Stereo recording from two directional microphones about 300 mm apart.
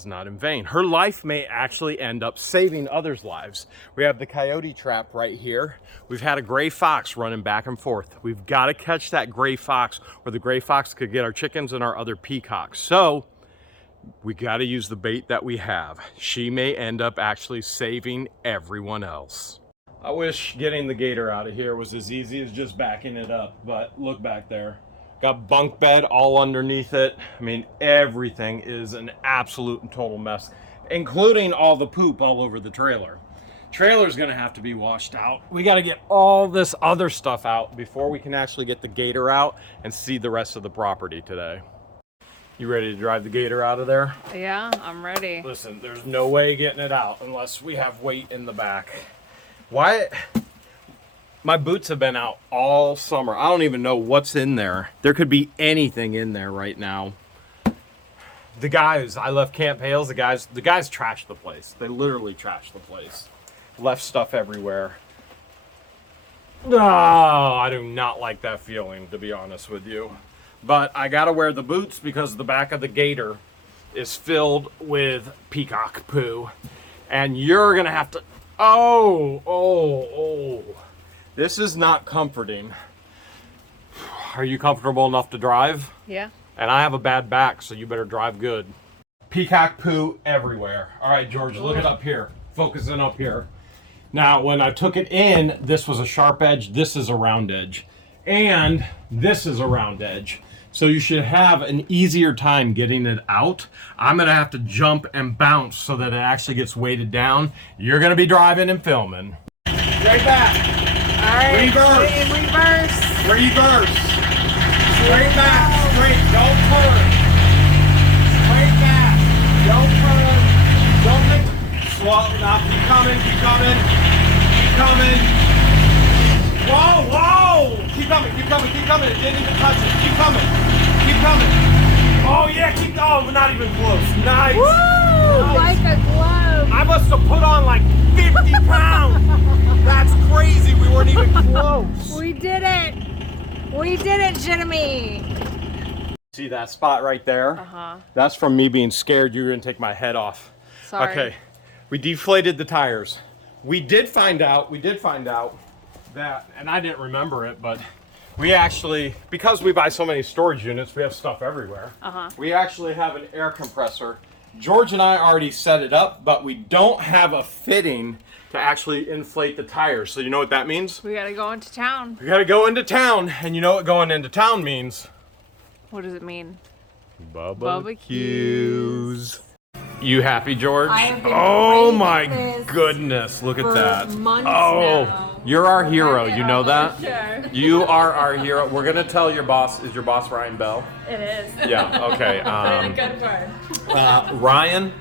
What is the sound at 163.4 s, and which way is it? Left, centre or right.
Speech, centre.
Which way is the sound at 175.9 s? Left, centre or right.
Centre.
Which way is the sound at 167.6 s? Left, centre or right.
Centre.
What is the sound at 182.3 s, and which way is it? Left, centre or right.
A man's voice, centre.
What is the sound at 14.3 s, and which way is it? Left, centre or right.
Speech, centre.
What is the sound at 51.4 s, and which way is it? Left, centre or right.
Speech, centre.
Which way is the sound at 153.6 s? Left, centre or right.
Left.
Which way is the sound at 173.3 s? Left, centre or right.
Centre.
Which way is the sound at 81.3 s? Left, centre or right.
Centre.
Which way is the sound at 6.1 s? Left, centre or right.
Centre.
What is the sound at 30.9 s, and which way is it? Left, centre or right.
A man's voice, centre.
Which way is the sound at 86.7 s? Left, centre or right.
Centre.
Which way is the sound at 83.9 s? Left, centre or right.
Centre.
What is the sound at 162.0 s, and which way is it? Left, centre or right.
Speech, centre.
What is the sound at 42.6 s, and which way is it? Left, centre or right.
Speech, centre.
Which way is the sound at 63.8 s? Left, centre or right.
Centre.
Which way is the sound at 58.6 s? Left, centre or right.
Centre.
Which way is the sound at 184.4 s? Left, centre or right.
Centre.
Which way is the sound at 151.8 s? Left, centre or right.
Centre.